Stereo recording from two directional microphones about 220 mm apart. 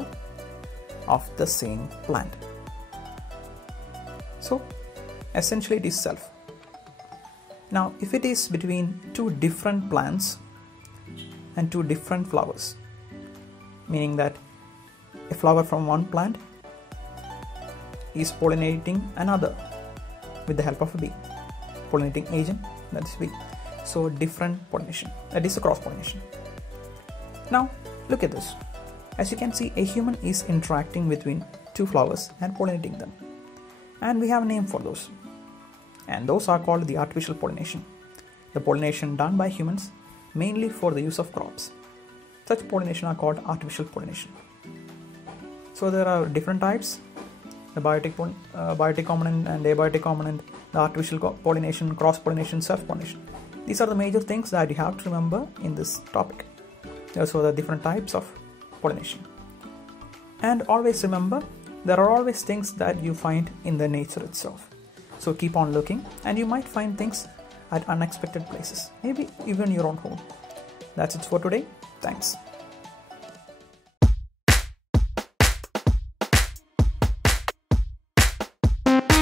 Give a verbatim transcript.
of the same plant. So essentially it is self. Now if it is between two different plants and two different flowers, meaning that a flower from one plant is pollinating another with the help of a bee, pollinating agent, that is bee. So different pollination, that is a cross pollination. Now look at this. As you can see, a human is interacting between two flowers and pollinating them, and we have a name for those, and those are called the artificial pollination, the pollination done by humans mainly for the use of crops. Such pollination are called artificial pollination. So there are different types: the biotic, uh, biotic component and abiotic component, the artificial pollination, cross pollination, self pollination. These are the major things that you have to remember in this topic. So the different types of pollination. And always remember, there are always things that you find in the nature itself. So keep on looking, and you might find things at unexpected places, maybe even your own home. That's it for today. Thanks.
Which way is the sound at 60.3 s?
10° left (ahead or behind).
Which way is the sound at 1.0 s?
15° left (ahead or behind).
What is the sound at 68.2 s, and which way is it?
Speech, centre (ahead or behind).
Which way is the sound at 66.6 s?
Centre (ahead or behind).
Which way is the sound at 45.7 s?
15° left (ahead or behind).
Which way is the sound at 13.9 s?
10° left (ahead or behind).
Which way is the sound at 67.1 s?
Centre (ahead or behind).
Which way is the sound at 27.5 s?
10° left (ahead or behind).